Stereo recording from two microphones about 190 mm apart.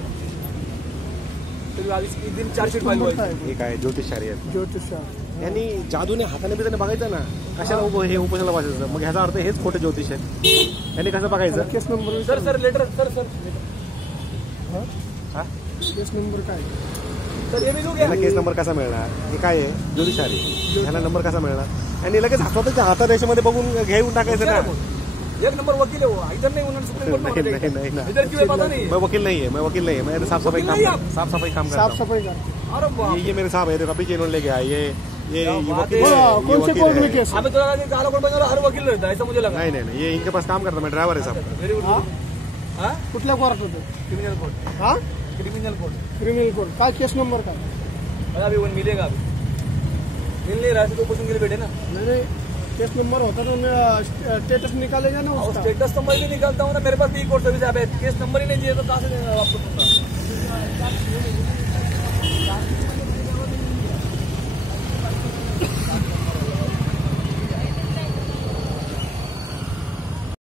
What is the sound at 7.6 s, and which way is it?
A man's voice, 10° right (ahead or behind).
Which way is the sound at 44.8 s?
45° left (ahead or behind).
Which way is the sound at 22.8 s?
25° right (ahead or behind).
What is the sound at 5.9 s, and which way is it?
Speech, 25° right (ahead or behind).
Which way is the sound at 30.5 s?
15° right (ahead or behind).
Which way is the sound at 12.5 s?
10° left (ahead or behind).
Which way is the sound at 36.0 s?
35° left (ahead or behind).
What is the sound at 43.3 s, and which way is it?
Speech, 40° left (ahead or behind).